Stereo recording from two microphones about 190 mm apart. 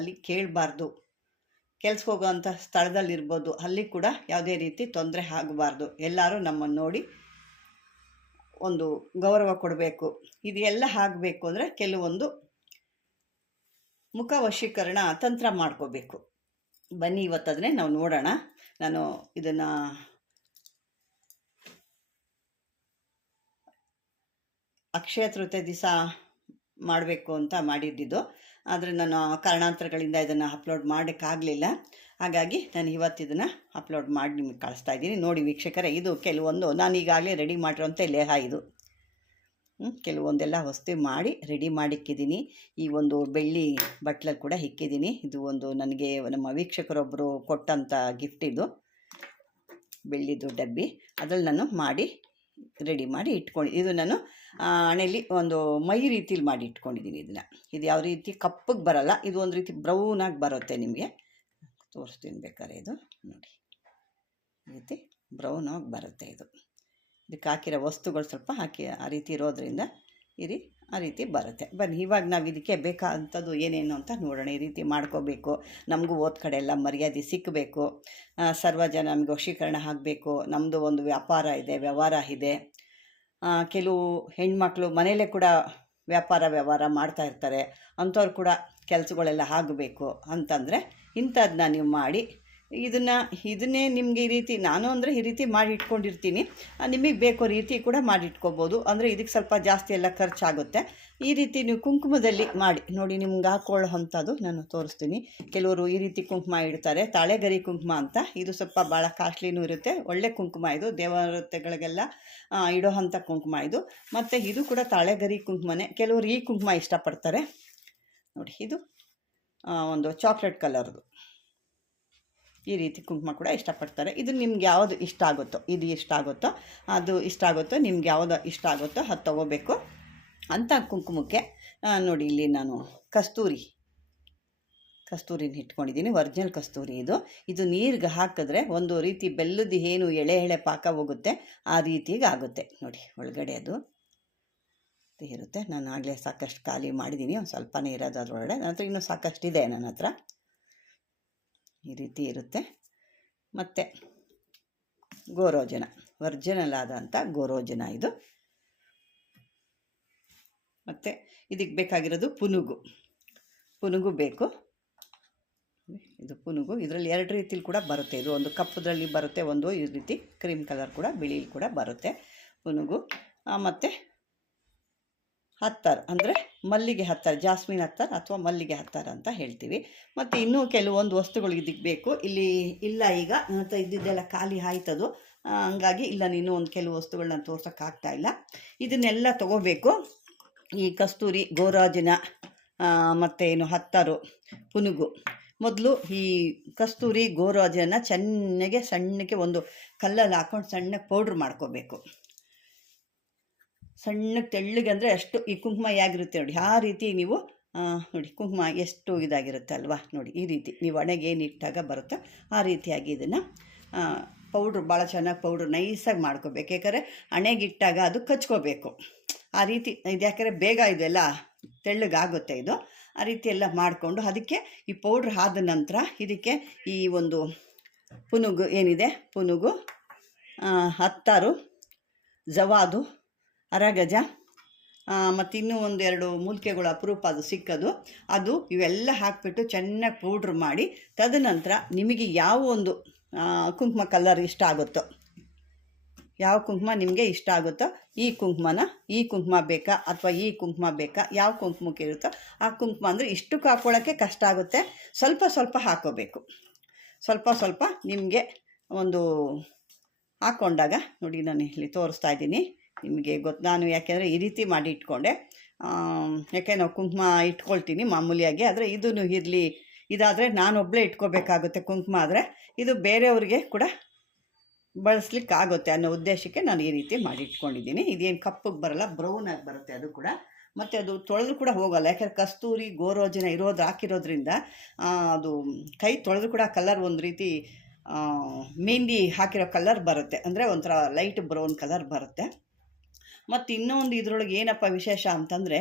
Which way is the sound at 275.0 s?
30° left (ahead or behind).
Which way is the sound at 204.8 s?
35° left (ahead or behind).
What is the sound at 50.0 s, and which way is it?
Speech, 25° left (ahead or behind).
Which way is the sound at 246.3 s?
30° left (ahead or behind).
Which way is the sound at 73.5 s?
35° left (ahead or behind).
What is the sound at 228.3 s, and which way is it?
Speech, 30° left (ahead or behind).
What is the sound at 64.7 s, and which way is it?
Speech, 25° left (ahead or behind).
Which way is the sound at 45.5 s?
20° left (ahead or behind).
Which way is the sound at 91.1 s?
30° left (ahead or behind).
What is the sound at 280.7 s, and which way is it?
Speech, 40° left (ahead or behind).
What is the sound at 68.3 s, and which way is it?
Speech, 25° left (ahead or behind).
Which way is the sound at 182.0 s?
40° left (ahead or behind).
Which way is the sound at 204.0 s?
35° left (ahead or behind).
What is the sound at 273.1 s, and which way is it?
Speech, 30° left (ahead or behind).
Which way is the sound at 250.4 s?
25° left (ahead or behind).